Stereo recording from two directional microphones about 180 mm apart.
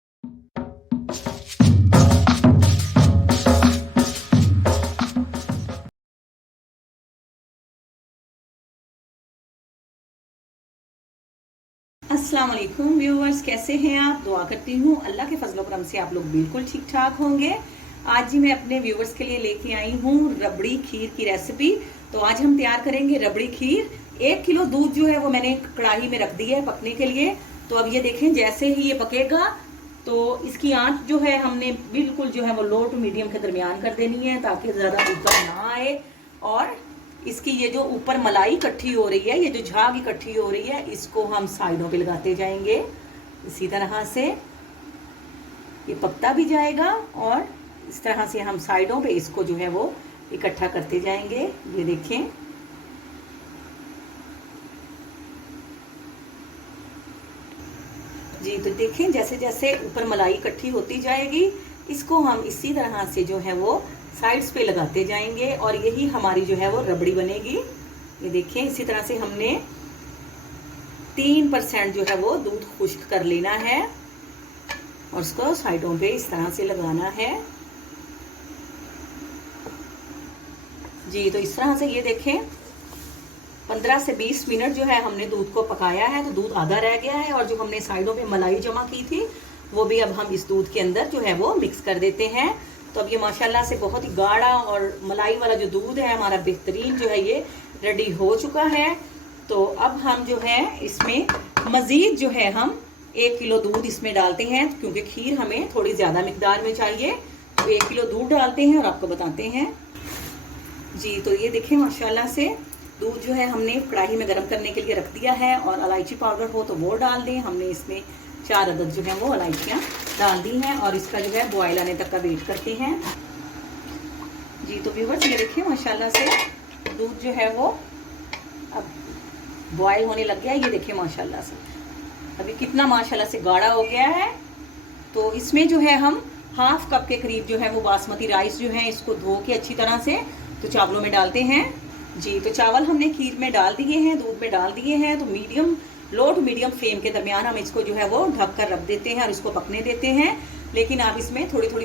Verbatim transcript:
अस्सलाम वालेकुम व्यूअर्स, कैसे हैं आप? दुआ करती हूँ अल्लाह के फजलो करम से आप लोग बिल्कुल ठीक ठाक होंगे। आज ही मैं अपने व्यूअर्स के लिए लेके आई हूँ रबड़ी खीर की रेसिपी। तो आज हम तैयार करेंगे रबड़ी खीर। एक किलो दूध जो है वो मैंने कढ़ाई में रख दिया है पकने के लिए। तो अब ये देखें, जैसे ही ये पकेगा तो इसकी आंच जो है हमने बिल्कुल जो है वो लो टू मीडियम के दरमियान कर देनी है, ताकि ज्यादा ऊपर ना आए। और इसकी ये जो ऊपर मलाई इकट्ठी हो रही है, ये जो झाग इकट्ठी हो रही है, इसको हम साइडों पे लगाते जाएंगे इसी तरह से। ये पकता भी जाएगा और इस तरह से हम साइडों पे इसको जो है वो इकट्ठा करते जाएंगे। ये देखें, जी तो देखें जैसे जैसे ऊपर मलाई इकट्ठी होती जाएगी, इसको हम इसी तरह से जो है वो साइड्स पे लगाते जाएंगे और यही हमारी जो है वो रबड़ी बनेगी। ये देखें, इसी तरह से हमने तीन परसेंट जो है वो दूध खुश्क कर लेना है और उसको साइडों पे इस तरह से लगाना है। जी तो इस तरह से ये देखें पंद्रह से बीस मिनट जो है हमने दूध को पकाया है। तो दूध आधा रह गया है और जो हमने साइडों पे मलाई जमा की थी वो भी अब हम इस दूध के अंदर जो है वो मिक्स कर देते हैं। तो अब ये माशाल्लाह से बहुत ही गाढ़ा और मलाई वाला जो दूध है हमारा बेहतरीन जो है ये रेडी हो चुका है। तो अब हम जो है इसमें मजीद जो है हम एक किलो दूध इसमें डालते हैं, क्योंकि खीर हमें थोड़ी ज्यादा मिकदार में चाहिए। तो एक किलो दूध डालते हैं और आपको बताते हैं। जी तो ये देखें माशाल्लाह से दूध जो है हमने कढ़ाई में गर्म करने के लिए रख दिया है और इलायची पाउडर हो तो वो डाल दें। हमने इसमें चार अदद जो है वो इलायचियाँ डाल दी हैं और इसका जो है बॉयल आने तक का वेट करते हैं। जी तो व्यूअर्स ये देखिए माशाल्लाह से दूध जो है वो अब बॉयल होने लग गया है। ये देखिए माशाल्लाह से अभी कितना माशाल्लाह से गाढ़ा हो गया है। तो इसमें जो है हम हाफ कप के करीब जो है वो बासमती राइस जो है इसको धो के अच्छी तरह से तो चावलों में डालते हैं। जी तो चावल हमने खीर में डाल दिए हैं, दूध में डाल दिए हैं। तो medium low to medium flame के दरमियान हम इसको जो है वो ढक कर रख देते हैं और इसको पकने देते हैं। लेकिन आप इसमें थोड़ी थोड़ी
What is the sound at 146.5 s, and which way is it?
A woman's voice, 50° left (ahead or behind).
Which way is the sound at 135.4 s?
55° left (ahead or behind).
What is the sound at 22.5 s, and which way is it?
A woman's voice, 55° left (ahead or behind).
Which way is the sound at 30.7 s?
60° left (ahead or behind).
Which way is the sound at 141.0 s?
50° left (ahead or behind).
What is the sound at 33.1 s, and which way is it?
A woman's voice, 60° left (ahead or behind).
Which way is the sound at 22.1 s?
55° left (ahead or behind).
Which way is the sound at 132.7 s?
60° left (ahead or behind).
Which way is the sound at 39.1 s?
55° left (ahead or behind).